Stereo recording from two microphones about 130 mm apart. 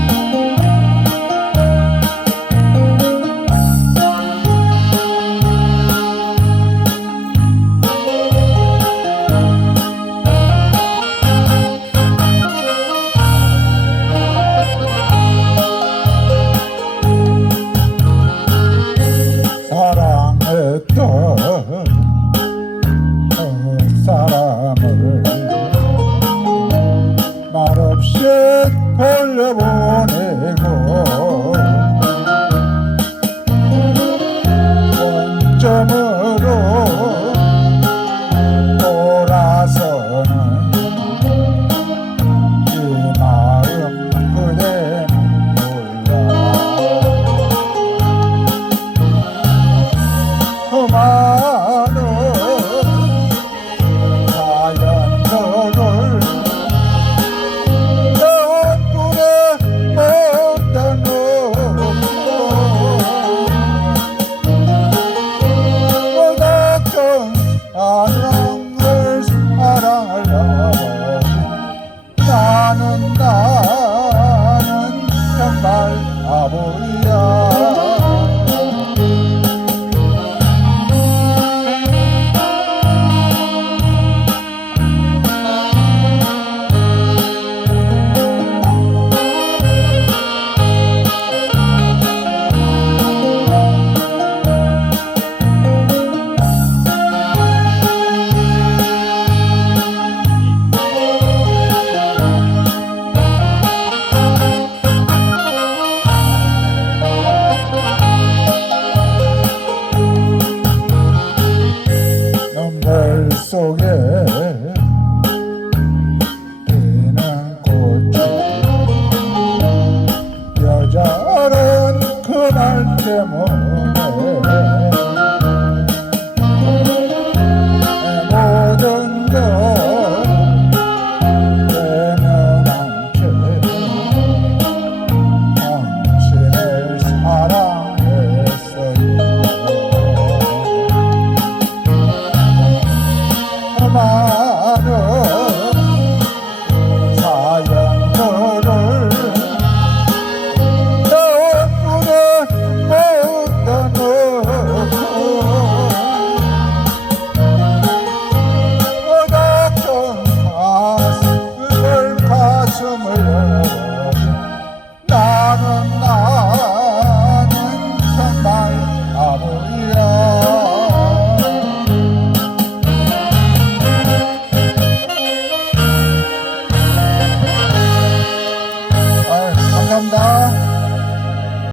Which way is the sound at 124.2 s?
55° right (ahead or behind).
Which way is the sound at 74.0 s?
10° left (ahead or behind).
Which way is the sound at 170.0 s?
10° left (ahead or behind).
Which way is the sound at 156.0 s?
45° right (ahead or behind).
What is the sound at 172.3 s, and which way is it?
Music, 10° left (ahead or behind).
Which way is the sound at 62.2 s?
45° right (ahead or behind).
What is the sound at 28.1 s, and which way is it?
Music, 15° left (ahead or behind).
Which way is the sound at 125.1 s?
50° right (ahead or behind).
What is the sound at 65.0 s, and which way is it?
Music, 50° right (ahead or behind).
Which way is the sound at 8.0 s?
50° right (ahead or behind).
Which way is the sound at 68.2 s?
10° left (ahead or behind).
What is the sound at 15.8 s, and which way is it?
Music, 50° right (ahead or behind).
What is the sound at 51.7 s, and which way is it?
Music, 35° right (ahead or behind).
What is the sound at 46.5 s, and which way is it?
Music, 45° right (ahead or behind).